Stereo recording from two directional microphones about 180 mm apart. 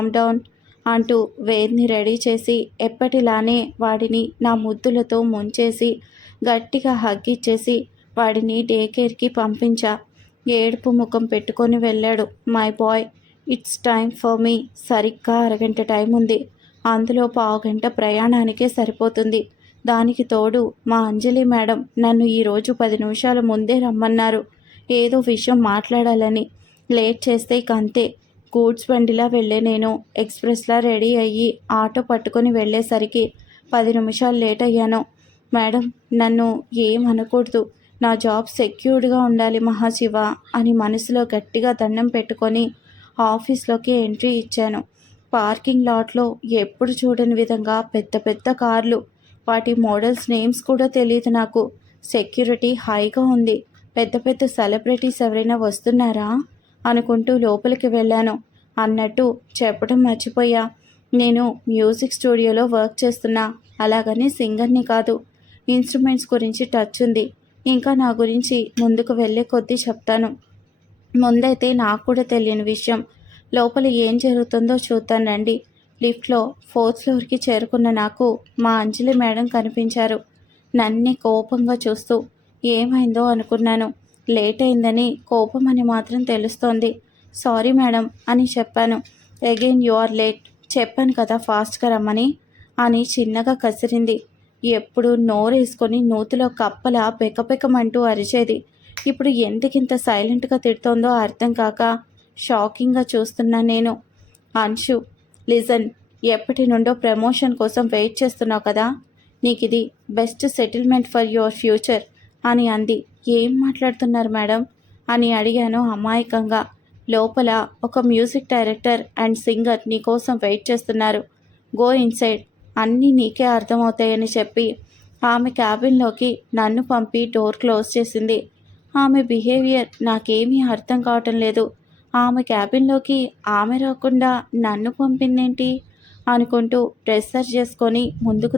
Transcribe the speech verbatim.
Down అంటూ వేద్ని ready చేసి ఎప్పటిలానే వాడిని నా ముద్దులతో ముంచేసి గట్టిగా హగ్గిచ్చేసి వాడిని డే కేర్కి పంపించా. ఏడుపు ముఖం పెట్టుకొని వెళ్ళాడు. My boy, it's time for me. సరిగ్గా అరగంట టైం ఉంది, అందులో పావుగంట ప్రయాణానికే సరిపోతుంది. దానికి తోడు మా అంజలి మేడం నన్ను ఈరోజు పది నిమిషాల ముందే రమ్మన్నారు, ఏదో విషయం మాట్లాడాలని. లేట్ చేస్తే కంతే. గూడ్స్ బండిలా వెళ్ళే నేను ఎక్స్ప్రెస్లా రెడీ అయ్యి ఆటో పట్టుకొని వెళ్ళేసరికి పది నిమిషాలు లేట్ అయ్యాను. మేడం నన్ను ఏం అనకూడదు, నా జాబ్ సెక్యూర్డ్గా ఉండాలి మహాశివ అని మనసులో గట్టిగా దండం పెట్టుకొని ఆఫీస్లోకి ఎంట్రీ ఇచ్చాను. పార్కింగ్ లాట్లో ఎప్పుడు చూడని విధంగా పెద్ద పెద్ద కార్లు, వాటి మోడల్స్ నేమ్స్ కూడా తెలియదు నాకు. సెక్యూరిటీ హైగా ఉంది. పెద్ద పెద్ద సెలబ్రిటీస్ ఎవరైనా వస్తున్నారా అనుకుంటూ లోపలికి వెళ్ళాను. అన్నట్టు చెప్పడం మర్చిపోయా, నేను మ్యూజిక్ స్టూడియోలో వర్క్ చేస్తున్నా. అలాగని సింగర్ని కాదు. ఇన్స్ట్రుమెంట్స్ గురించి టచ్ ఉంది. ఇంకా నా గురించి ముందుకు వెళ్ళే కొద్దీ చెప్తాను. ముందైతే నాకు కూడా తెలియని విషయం, లోపల ఏం జరుగుతుందో చూద్దానండి. లిఫ్ట్లో ఫోర్త్ ఫ్లోర్కి చేరుకున్న నాకు మా అంజలి మేడం కనిపించారు. నన్నే కోపంగా చూస్తూ ఏమైందో అనుకున్నాను. లేట్ అయిందని కోపం అని మాత్రం తెలుస్తోంది. సారీ మేడం అని చెప్పాను. అగైన్ యు ఆర్ లేట్, చెప్పాను కదా ఫాస్ట్గా రమ్మని అని చిన్నగా కసిరింది. ఎప్పుడు నోరేసుకొని నూతిలో కప్పలా పెకపెకమంటూ అరిచేది. ఇప్పుడు ఎందుకింత సైలెంట్గా తిడుతోందో అర్థం కాక షాకింగ్గా చూస్తున్నా నేను. అంశు లిజన్, ఎప్పటి నుండో ప్రమోషన్ కోసం వెయిట్ చేస్తున్నావు కదా, నీకు ఇది best settlement for your future అని అంది. ఏం మాట్లాడుతున్నారు మేడం అని అడిగాను అమాయకంగా. లోపల ఒక మ్యూజిక్ డైరెక్టర్ అండ్ సింగర్ నీ కోసం వెయిట్ చేస్తున్నారు, గో ఇన్సైడ్, అన్నీ నీకే అర్థమవుతాయని చెప్పి ఆమె క్యాబిన్లోకి నన్ను పంపి డోర్ క్లోజ్ చేసింది. ఆమె బిహేవియర్ నాకేమీ అర్థం కావటం లేదు. ఆమె క్యాబిన్లోకి ఆమె రాకుండా నన్ను పంపిందేంటి అనుకుంటూ డ్రెస్ సర్చ్ చేసుకొని ముందుకు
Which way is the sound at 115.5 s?
15° left (ahead or behind).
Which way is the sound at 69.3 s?
15° left (ahead or behind).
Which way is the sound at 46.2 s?
20° left (ahead or behind).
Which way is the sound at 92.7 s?
15° left (ahead or behind).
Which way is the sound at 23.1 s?
20° left (ahead or behind).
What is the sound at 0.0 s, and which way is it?
A woman's voice, 20° left (ahead or behind).